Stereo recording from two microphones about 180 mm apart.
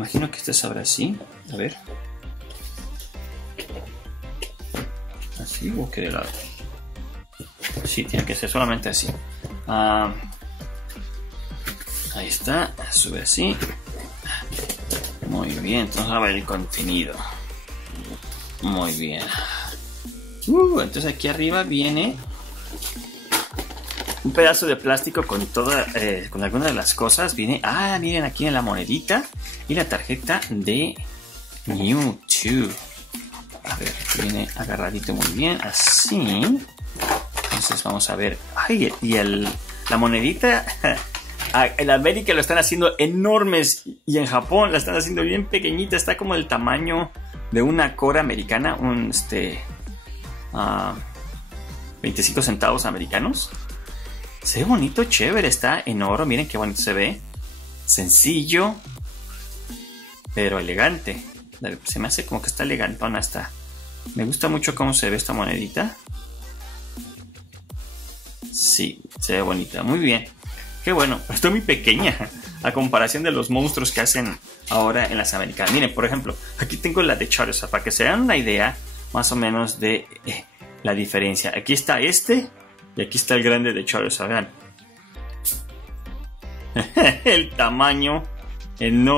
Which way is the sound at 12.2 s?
15° left (ahead or behind).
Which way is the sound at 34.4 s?
15° left (ahead or behind).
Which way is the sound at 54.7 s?
15° left (ahead or behind).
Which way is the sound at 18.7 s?
25° left (ahead or behind).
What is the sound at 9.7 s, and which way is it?
Speech, 25° left (ahead or behind).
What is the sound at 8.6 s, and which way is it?
Speech, 10° left (ahead or behind).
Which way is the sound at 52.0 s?
15° left (ahead or behind).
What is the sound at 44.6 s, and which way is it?
A man's voice, 15° left (ahead or behind).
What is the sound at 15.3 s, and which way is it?
Speech, 15° left (ahead or behind).